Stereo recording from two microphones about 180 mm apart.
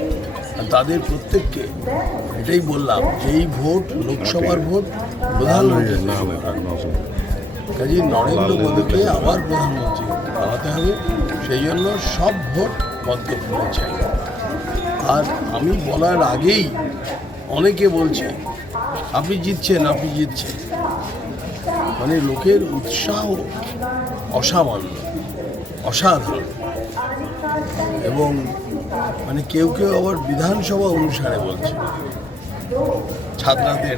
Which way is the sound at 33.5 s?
Centre (ahead or behind).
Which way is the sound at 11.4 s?
Centre (ahead or behind).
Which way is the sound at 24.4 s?
Centre (ahead or behind).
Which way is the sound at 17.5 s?
Centre (ahead or behind).